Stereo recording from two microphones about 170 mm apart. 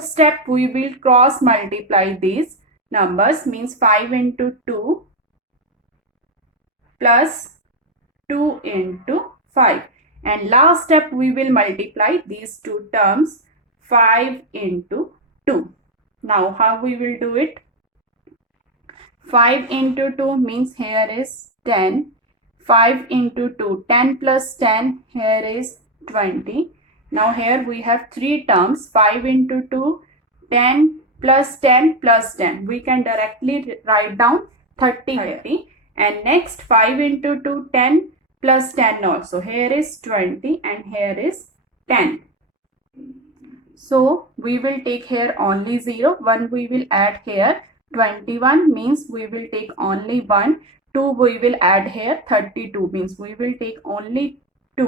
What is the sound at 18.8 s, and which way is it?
A woman's voice, 35° right (ahead or behind).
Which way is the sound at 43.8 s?
25° right (ahead or behind).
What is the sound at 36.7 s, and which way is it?
Speech, 40° right (ahead or behind).